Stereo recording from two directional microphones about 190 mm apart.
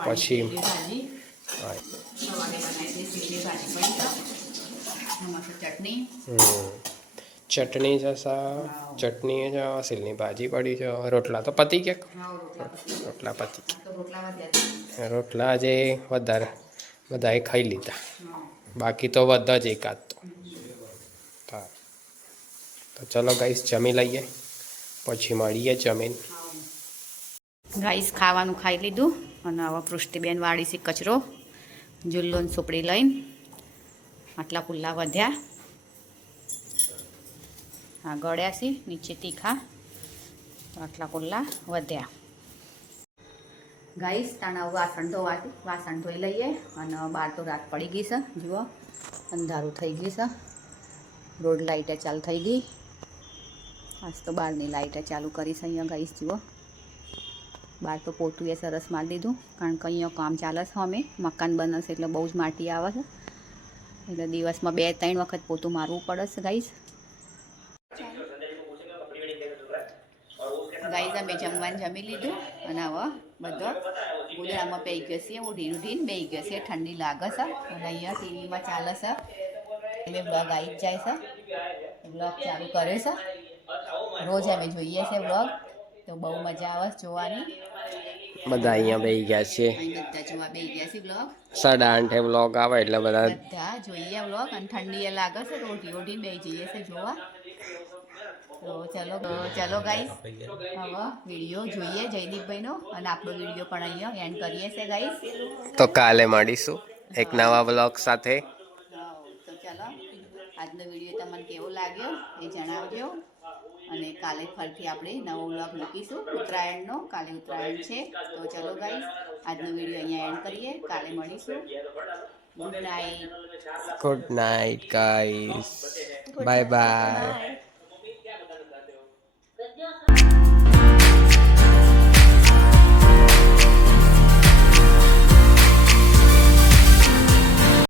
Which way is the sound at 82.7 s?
30° left (ahead or behind).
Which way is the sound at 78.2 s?
15° left (ahead or behind).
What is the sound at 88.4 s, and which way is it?
A woman's voice, 10° left (ahead or behind).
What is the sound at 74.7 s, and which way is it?
A woman's voice, 5° left (ahead or behind).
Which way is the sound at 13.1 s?
5° left (ahead or behind).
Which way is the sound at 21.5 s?
5° left (ahead or behind).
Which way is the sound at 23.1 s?
10° left (ahead or behind).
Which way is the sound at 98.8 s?
25° left (ahead or behind).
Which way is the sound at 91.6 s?
15° right (ahead or behind).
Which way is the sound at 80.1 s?
35° left (ahead or behind).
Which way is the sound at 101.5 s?
20° left (ahead or behind).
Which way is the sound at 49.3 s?
20° right (ahead or behind).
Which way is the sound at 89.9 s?
60° left (ahead or behind).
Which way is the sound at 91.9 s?
15° right (ahead or behind).